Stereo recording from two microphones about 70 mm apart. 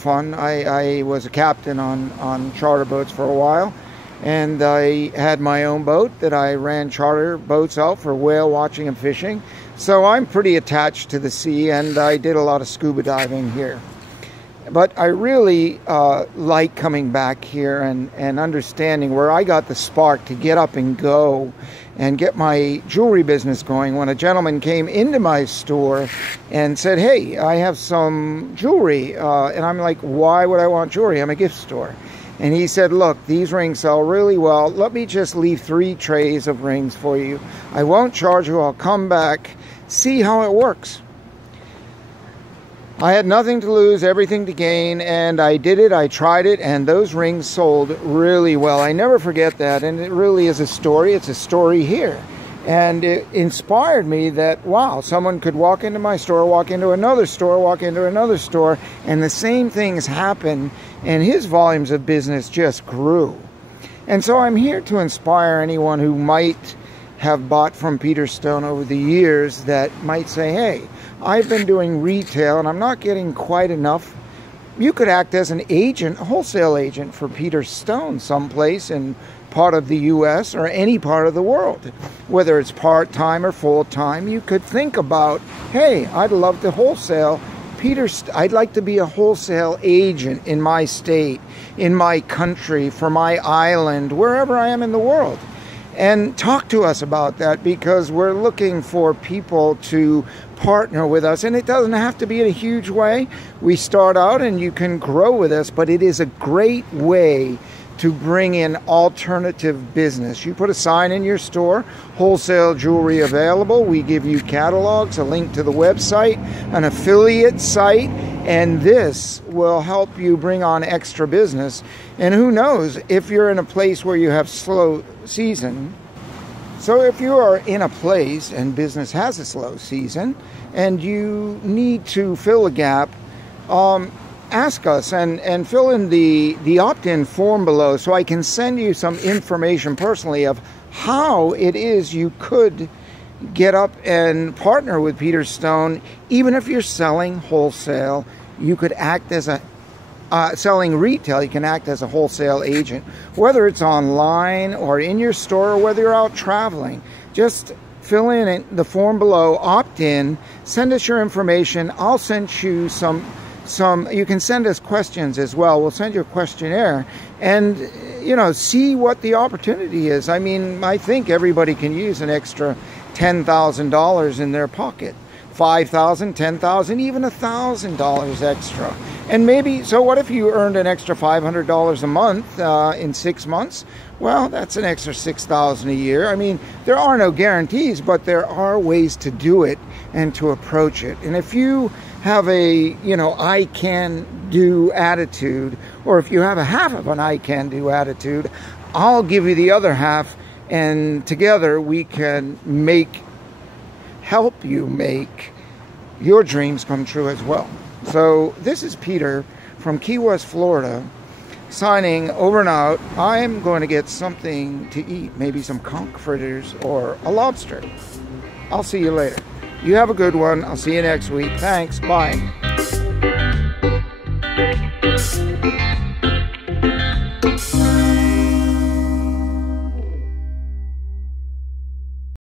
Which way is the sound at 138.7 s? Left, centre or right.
Right.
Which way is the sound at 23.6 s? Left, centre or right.
Right.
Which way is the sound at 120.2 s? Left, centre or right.
Centre.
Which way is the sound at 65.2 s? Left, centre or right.
Right.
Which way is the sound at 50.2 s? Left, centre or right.
Right.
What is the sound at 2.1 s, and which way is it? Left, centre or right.
Speech, right.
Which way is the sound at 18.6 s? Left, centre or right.
Centre.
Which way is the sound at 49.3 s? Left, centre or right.
Right.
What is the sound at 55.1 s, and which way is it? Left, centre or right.
Speech, right.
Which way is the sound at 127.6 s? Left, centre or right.
Centre.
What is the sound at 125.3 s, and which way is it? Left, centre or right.
Speech, centre.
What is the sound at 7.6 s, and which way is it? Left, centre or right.
Speech, centre.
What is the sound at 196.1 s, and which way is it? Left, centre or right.
Speech, right.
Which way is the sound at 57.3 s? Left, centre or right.
Right.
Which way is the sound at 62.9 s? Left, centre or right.
Right.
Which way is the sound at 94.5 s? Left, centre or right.
Centre.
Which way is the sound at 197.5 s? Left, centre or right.
Centre.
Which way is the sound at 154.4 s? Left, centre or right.
Right.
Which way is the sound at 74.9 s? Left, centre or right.
Centre.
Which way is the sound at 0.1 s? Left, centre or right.
Centre.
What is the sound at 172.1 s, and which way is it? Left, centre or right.
Speech, centre.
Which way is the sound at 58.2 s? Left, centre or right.
Right.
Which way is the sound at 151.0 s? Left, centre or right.
Centre.